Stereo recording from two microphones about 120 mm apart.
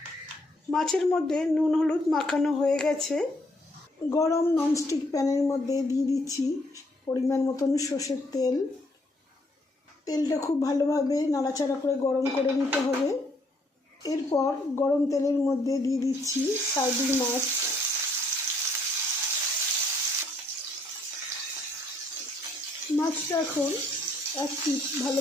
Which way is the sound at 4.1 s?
25° left (ahead or behind).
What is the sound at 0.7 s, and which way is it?
Speech, 5° left (ahead or behind).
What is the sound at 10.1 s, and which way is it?
Speech, 30° left (ahead or behind).